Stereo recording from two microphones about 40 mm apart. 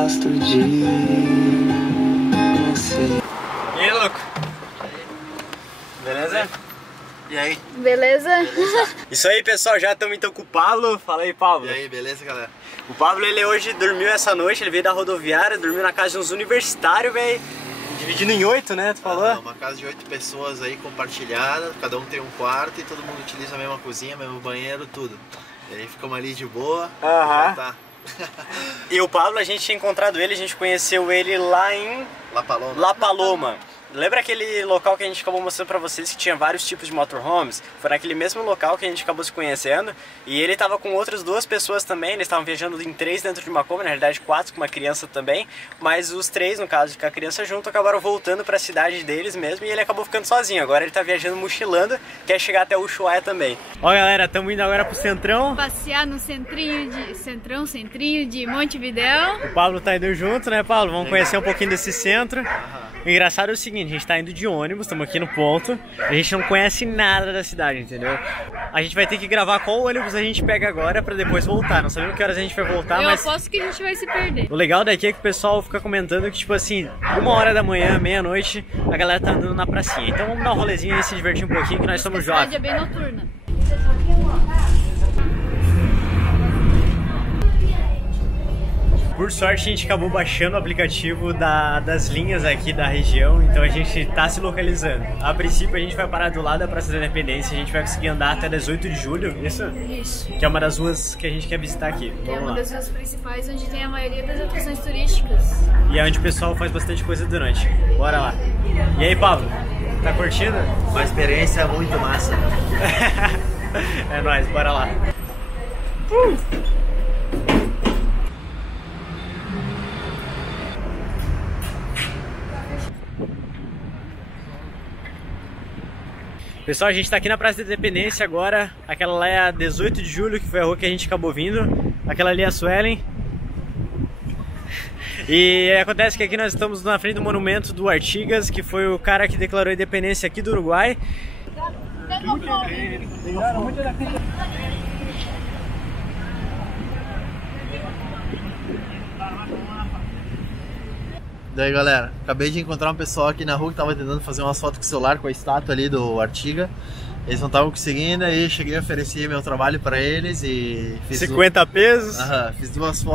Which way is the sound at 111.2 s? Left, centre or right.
Centre.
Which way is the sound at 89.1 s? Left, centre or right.
Centre.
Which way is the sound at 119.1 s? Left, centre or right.
Centre.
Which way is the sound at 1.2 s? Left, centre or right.
Centre.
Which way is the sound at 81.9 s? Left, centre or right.
Right.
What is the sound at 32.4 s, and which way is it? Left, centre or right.
Speech, centre.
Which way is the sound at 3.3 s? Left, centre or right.
Centre.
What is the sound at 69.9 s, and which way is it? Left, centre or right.
Speech, right.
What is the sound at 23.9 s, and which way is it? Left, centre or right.
A man's voice, centre.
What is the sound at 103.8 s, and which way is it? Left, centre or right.
A woman's voice, right.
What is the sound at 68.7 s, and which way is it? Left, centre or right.
A man's voice, right.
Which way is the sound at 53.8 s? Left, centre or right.
Right.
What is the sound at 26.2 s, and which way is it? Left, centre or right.
A man's voice, centre.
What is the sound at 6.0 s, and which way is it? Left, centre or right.
Vehicle, centre.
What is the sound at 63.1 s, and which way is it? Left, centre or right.
A man's voice, right.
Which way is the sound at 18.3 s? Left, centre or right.
Right.